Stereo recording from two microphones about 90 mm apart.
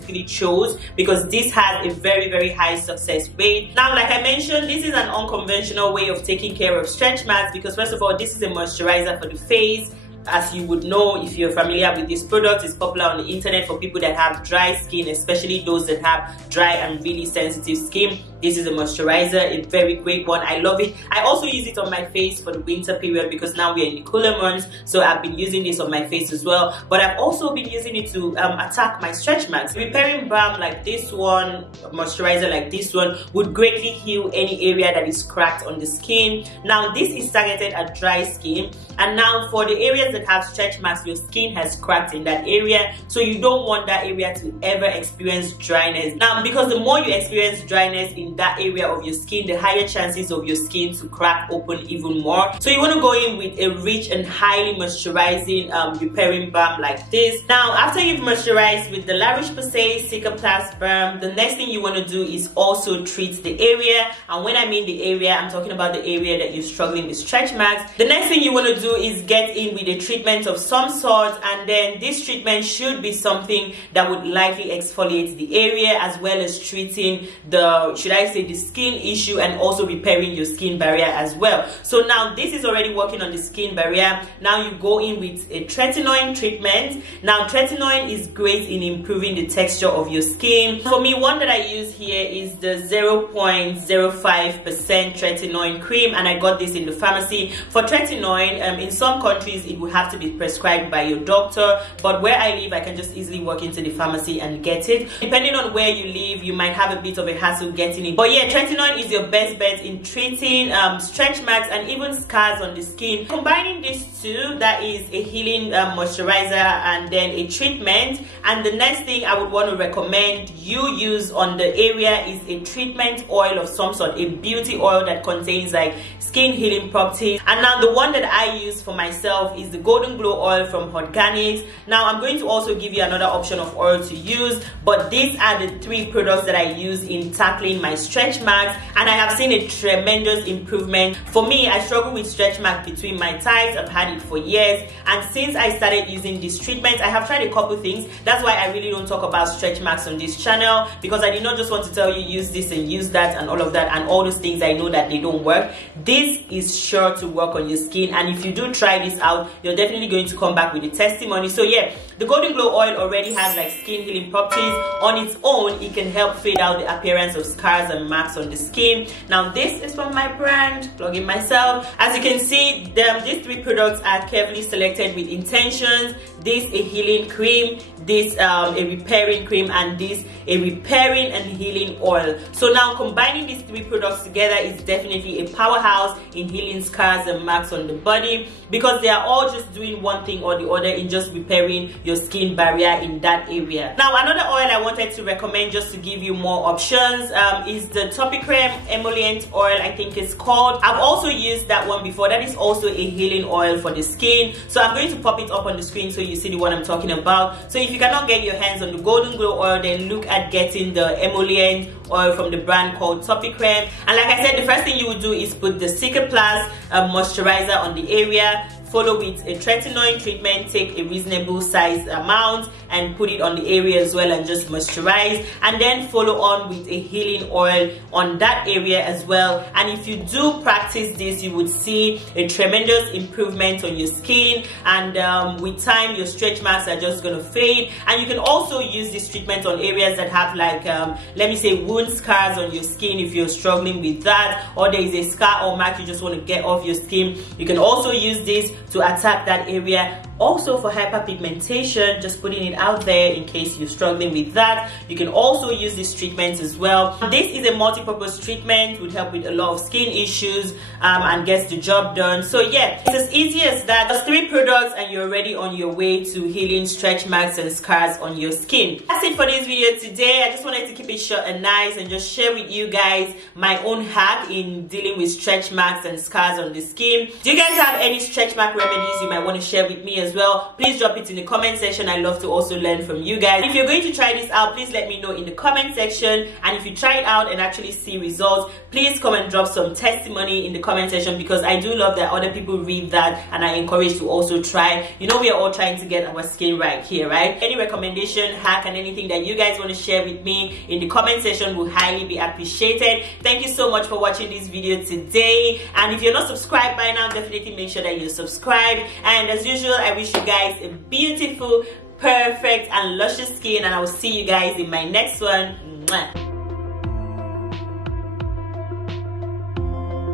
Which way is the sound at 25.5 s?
20° right (ahead or behind).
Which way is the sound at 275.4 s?
20° right (ahead or behind).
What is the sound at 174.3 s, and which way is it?
Speech, 20° right (ahead or behind).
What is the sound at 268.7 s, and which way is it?
Speech, 20° right (ahead or behind).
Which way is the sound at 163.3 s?
Centre (ahead or behind).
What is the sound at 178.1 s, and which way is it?
Speech, 15° right (ahead or behind).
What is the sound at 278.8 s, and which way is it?
A woman's voice, 5° right (ahead or behind).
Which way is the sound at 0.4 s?
15° right (ahead or behind).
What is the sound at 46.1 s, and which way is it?
A woman's voice, 15° right (ahead or behind).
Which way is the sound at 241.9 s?
15° right (ahead or behind).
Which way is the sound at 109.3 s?
15° right (ahead or behind).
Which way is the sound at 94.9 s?
20° right (ahead or behind).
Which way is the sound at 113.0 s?
15° right (ahead or behind).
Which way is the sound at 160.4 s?
15° right (ahead or behind).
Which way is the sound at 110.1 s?
20° right (ahead or behind).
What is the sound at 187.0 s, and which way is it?
Speech, 15° right (ahead or behind).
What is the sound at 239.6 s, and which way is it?
Speech, 20° right (ahead or behind).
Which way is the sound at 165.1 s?
15° right (ahead or behind).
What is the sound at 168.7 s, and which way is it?
Music, 20° right (ahead or behind).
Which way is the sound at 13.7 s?
15° right (ahead or behind).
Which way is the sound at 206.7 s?
20° right (ahead or behind).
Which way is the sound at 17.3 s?
20° right (ahead or behind).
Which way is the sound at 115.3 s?
15° right (ahead or behind).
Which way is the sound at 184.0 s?
15° right (ahead or behind).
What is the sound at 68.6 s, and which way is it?
Speech, 20° right (ahead or behind).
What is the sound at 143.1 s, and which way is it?
A woman's voice, 15° right (ahead or behind).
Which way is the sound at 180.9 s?
15° right (ahead or behind).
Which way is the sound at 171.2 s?
15° right (ahead or behind).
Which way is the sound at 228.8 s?
15° right (ahead or behind).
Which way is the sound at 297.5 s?
20° right (ahead or behind).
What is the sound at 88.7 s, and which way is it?
Speech, 20° right (ahead or behind).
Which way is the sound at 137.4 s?
15° right (ahead or behind).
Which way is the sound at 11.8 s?
10° right (ahead or behind).